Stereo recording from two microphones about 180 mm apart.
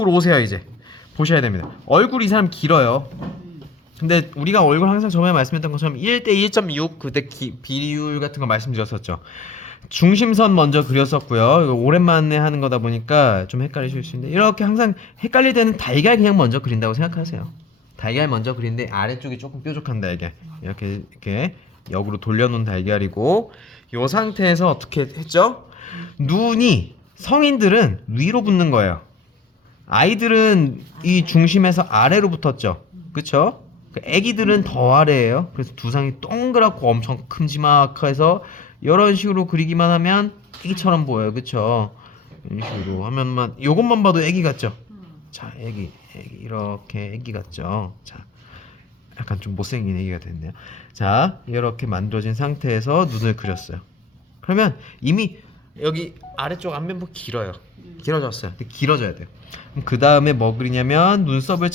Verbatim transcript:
오세요. 이제 보셔야 됩니다. 얼굴 이 사람 길어요. 근데 우리가 얼굴 항상 저번에 말씀했던 것처럼 일 대 일 점 육 그때 기, 비율 같은 거 말씀드렸었죠. 중심선 먼저 그렸었고요. 이거 오랜만에 하는 거다 보니까 좀 헷갈리실 수 있는데 이렇게 항상 헷갈릴 때는 달걀 그냥 먼저 그린다고 생각하세요. 달걀 먼저 그리는데 아래쪽이 조금 뾰족한 달걀 이렇게 이렇게 역으로 돌려놓은 달걀이고 이 상태에서 어떻게 했죠? 눈이 성인들은 위로 붙는 거예요. 아이들은 이 중심에서 아래로 붙었죠. 그쵸? 애기들은 더 아래예요. 그래서 두상이 동그랗고 엄청 큼지막해서 이런 식으로 그리기만 하면 애기처럼 보여요. 그쵸? 이런 식으로 하면만 요것만 봐도 애기 같죠? 자, 애기, 애기 이렇게 애기 같죠? 자, 약간 좀 못생긴 애기가 됐네요. 자, 이렇게 만들어진 상태에서 눈을 그렸어요. 그러면 이미 여기 아래쪽 안면부 길어요. 길어졌어요. 길어져야 돼요. 그 다음에 뭐 그리냐면 눈썹을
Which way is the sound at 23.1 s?
15° left (ahead or behind).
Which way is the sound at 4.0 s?
35° left (ahead or behind).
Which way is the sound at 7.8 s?
50° left (ahead or behind).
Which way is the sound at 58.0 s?
20° left (ahead or behind).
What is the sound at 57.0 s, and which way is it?
Speech, 5° left (ahead or behind).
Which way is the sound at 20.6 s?
40° left (ahead or behind).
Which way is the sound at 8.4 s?
40° left (ahead or behind).